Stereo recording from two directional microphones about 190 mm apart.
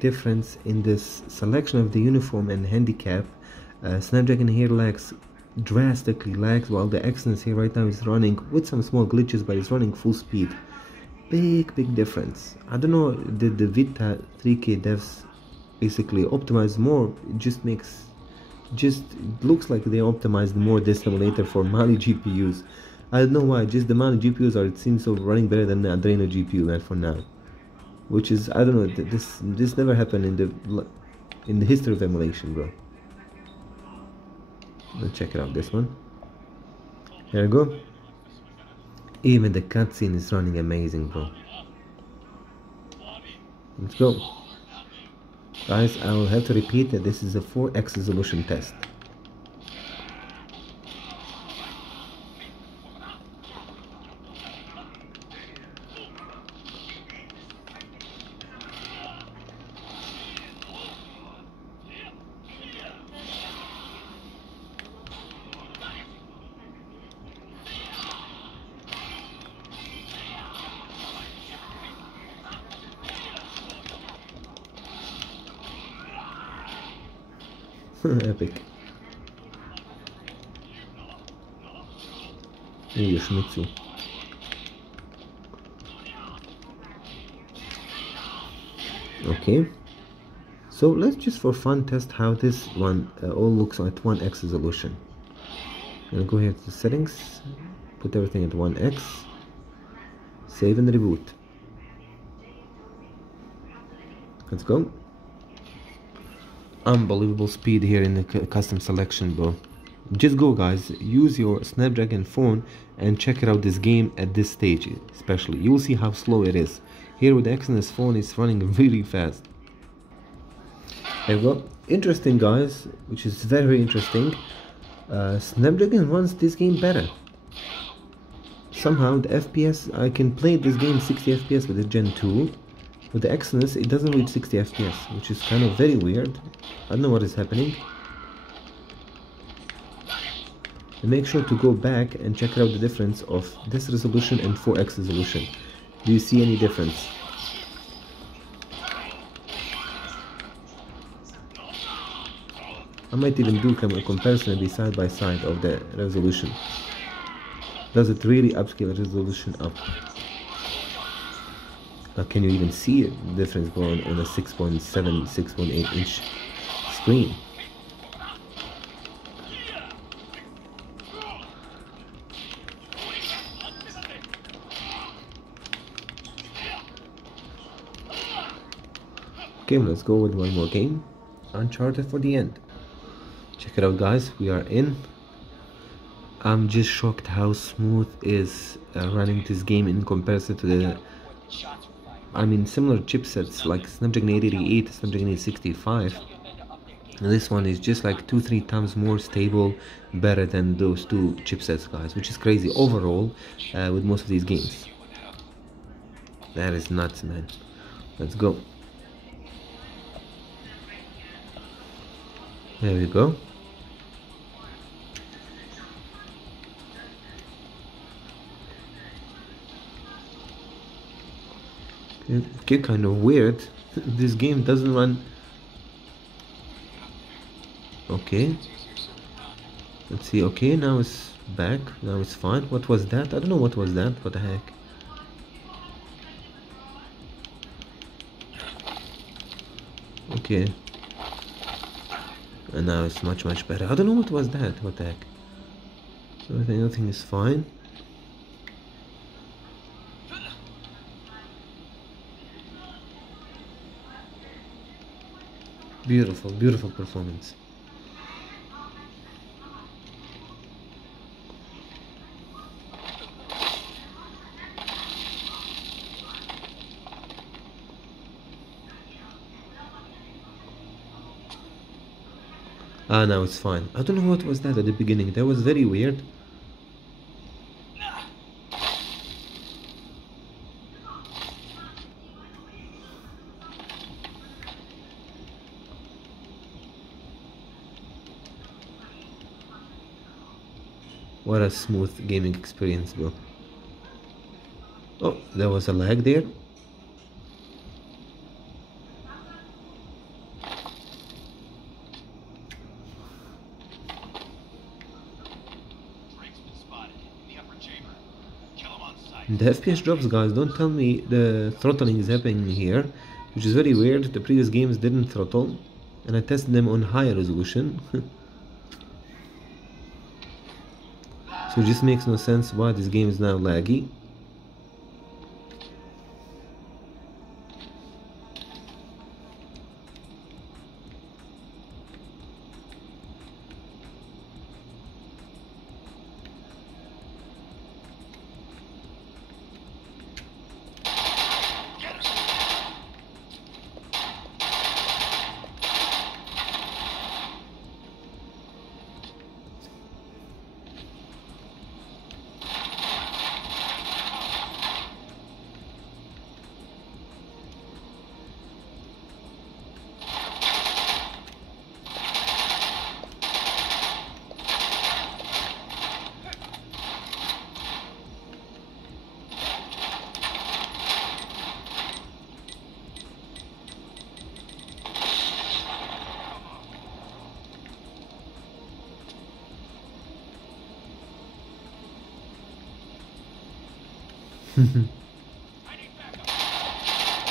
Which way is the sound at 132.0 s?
5° left (ahead or behind).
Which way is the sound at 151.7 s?
5° left (ahead or behind).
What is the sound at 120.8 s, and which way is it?
Speech, 5° left (ahead or behind).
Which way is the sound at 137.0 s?
20° left (ahead or behind).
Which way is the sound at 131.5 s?
20° left (ahead or behind).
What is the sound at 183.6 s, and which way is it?
Speech, 5° right (ahead or behind).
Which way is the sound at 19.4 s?
20° left (ahead or behind).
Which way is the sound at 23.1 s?
15° left (ahead or behind).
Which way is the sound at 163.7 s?
5° left (ahead or behind).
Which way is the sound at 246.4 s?
Centre (ahead or behind).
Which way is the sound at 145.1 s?
5° left (ahead or behind).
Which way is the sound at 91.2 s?
20° left (ahead or behind).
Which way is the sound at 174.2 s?
15° right (ahead or behind).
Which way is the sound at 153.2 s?
15° left (ahead or behind).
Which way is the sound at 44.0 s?
5° left (ahead or behind).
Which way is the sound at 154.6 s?
15° left (ahead or behind).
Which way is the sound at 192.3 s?
5° right (ahead or behind).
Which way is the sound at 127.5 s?
5° left (ahead or behind).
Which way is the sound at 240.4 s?
Centre (ahead or behind).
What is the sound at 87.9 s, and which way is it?
Crowd, 5° left (ahead or behind).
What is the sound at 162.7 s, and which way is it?
Speech, 15° left (ahead or behind).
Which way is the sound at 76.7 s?
5° left (ahead or behind).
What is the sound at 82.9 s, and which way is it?
Speech, 5° left (ahead or behind).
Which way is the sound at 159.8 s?
5° left (ahead or behind).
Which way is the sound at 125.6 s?
15° left (ahead or behind).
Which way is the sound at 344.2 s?
5° left (ahead or behind).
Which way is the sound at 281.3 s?
5° left (ahead or behind).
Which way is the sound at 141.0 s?
15° left (ahead or behind).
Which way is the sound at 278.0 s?
5° left (ahead or behind).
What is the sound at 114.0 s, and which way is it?
Speech, 5° right (ahead or behind).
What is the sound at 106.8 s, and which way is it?
A man's voice, 5° right (ahead or behind).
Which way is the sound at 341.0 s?
5° left (ahead or behind).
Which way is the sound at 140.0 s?
5° left (ahead or behind).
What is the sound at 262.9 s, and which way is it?
Boat, 5° left (ahead or behind).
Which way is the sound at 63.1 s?
5° left (ahead or behind).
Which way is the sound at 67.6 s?
5° left (ahead or behind).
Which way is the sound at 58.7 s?
5° left (ahead or behind).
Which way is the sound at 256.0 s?
5° right (ahead or behind).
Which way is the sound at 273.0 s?
Centre (ahead or behind).